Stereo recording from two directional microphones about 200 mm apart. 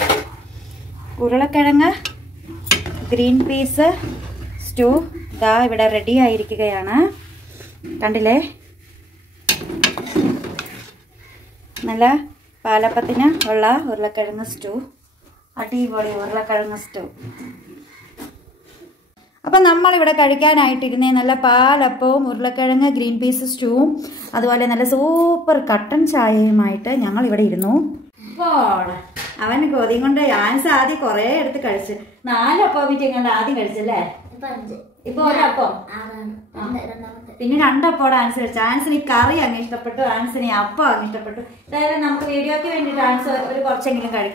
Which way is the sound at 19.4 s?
20° left (ahead or behind).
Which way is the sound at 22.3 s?
20° left (ahead or behind).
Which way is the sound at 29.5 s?
10° left (ahead or behind).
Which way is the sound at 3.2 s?
5° left (ahead or behind).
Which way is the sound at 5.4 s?
5° left (ahead or behind).